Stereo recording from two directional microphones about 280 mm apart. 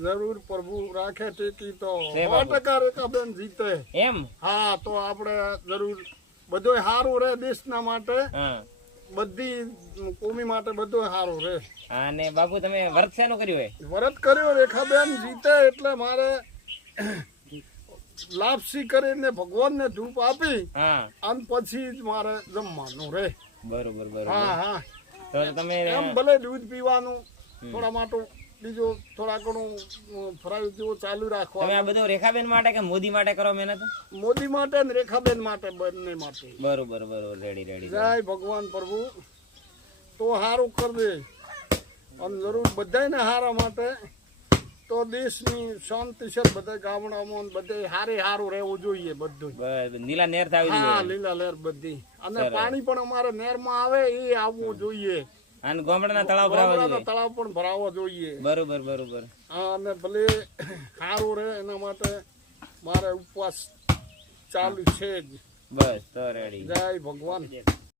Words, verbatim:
जरूर प्रभु राखे टेकी तो सौ टका रेखाबेन जीते एम हाँ तो आपणे जरूर બધું સારું રહે દેશના માટે બધી કોમી માટે બધું સારું રહે અને બાપુ તમે વ્રત શેનું કર્યું હે વ્રત કર્યું રેખાબેન જીતે એટલે મારે લાપસી કરીને ભગવાનને ધૂપ આપી અને પછી જ મારે જમવાનું રહે બરોબર બરોબર હા હા તો તમે એમ ભલે દૂધ પીવાનું થોડા માટું બીજો થોડા ઘણું ફરાય જેવું ચાલુ રાખવા તમે આ બધું રેખાબેન માટે કે મોદી માટે કરો મહેનત મોદી માટે ને રેખાબેન માટે બંને માટે બરોબર બરોબર રેડી રેડી જય ભગવાન પ્રભુ તો સારું કરજે અને જરૂર બધાને સારા માટે તો દેશની શાંતિ છે બધા ગામડામાં બધે હારે સારું રહેવું જોઈએ બધું લીલા નહેર થાવી જોઈએ હા લીલા નહેર બધી અને પાણી પણ અમારે નહેરમાં આવે એ આવવું જોઈએ અને ગામડાના તળાવ ભરાવા જોઈએ તળાવ પણ ભરાવા જોઈએ બરોબર બરોબર હા અને ભલે સારું રહે એના માટે મારે ઉપવાસ ચાલુ છે જ બસ તો રેડી જય ભગવાન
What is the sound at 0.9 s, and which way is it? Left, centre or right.
Speech, centre.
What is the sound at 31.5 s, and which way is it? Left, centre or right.
Speech, right.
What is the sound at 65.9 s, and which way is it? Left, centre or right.
A man's voice, right.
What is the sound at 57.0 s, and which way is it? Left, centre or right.
Speech, centre.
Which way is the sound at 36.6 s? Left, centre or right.
Right.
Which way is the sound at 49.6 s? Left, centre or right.
Right.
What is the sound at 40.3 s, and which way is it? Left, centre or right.
Speech, centre.